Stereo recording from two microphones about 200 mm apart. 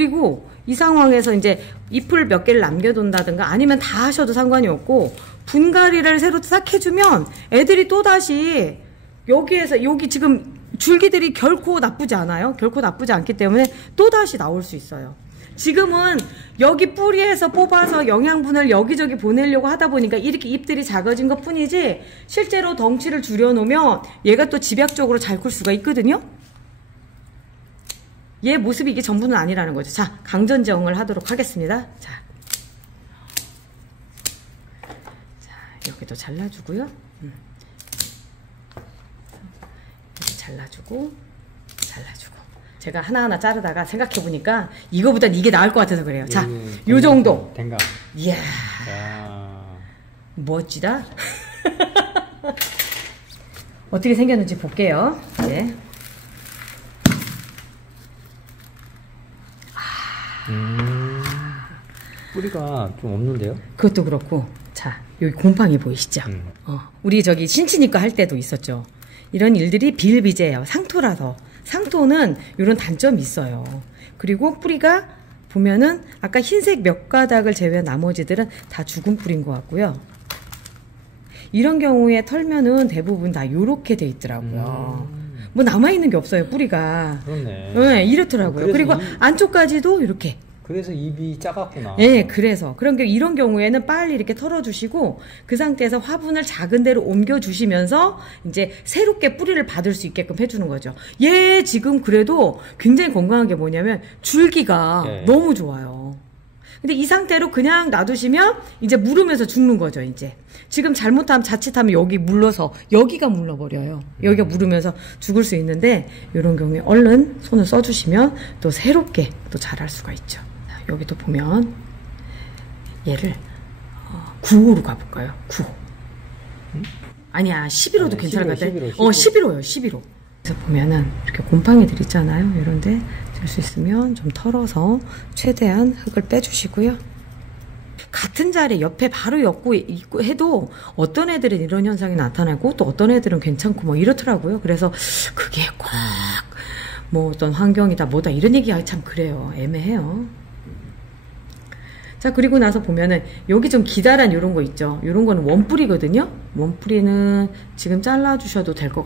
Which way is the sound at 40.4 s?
65° right (ahead or behind).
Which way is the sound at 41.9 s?
70° right (ahead or behind).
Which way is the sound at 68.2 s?
60° right (ahead or behind).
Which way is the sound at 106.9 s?
70° right (ahead or behind).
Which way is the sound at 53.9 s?
45° right (ahead or behind).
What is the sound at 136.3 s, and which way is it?
Speech, 55° right (ahead or behind).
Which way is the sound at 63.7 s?
60° right (ahead or behind).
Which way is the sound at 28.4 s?
70° right (ahead or behind).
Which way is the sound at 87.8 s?
60° right (ahead or behind).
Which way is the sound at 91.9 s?
60° right (ahead or behind).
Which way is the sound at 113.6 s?
40° right (ahead or behind).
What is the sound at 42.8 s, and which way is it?
A woman's voice, 65° right (ahead or behind).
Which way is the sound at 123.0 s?
70° right (ahead or behind).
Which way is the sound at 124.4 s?
70° right (ahead or behind).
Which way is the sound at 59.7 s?
50° right (ahead or behind).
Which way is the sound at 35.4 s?
65° right (ahead or behind).